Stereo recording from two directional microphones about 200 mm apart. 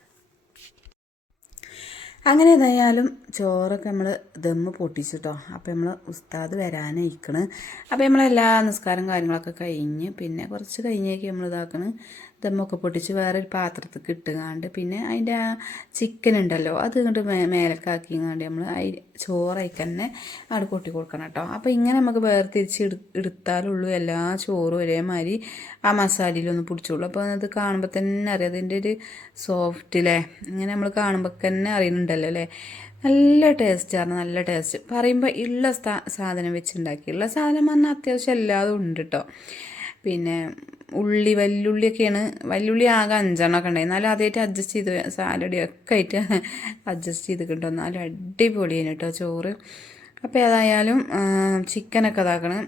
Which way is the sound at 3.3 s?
15° left (ahead or behind).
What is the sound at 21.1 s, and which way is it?
Speech, centre (ahead or behind).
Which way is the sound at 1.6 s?
30° left (ahead or behind).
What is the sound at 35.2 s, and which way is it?
Speech, 5° left (ahead or behind).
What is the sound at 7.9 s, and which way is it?
A woman's voice, centre (ahead or behind).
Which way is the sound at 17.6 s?
10° left (ahead or behind).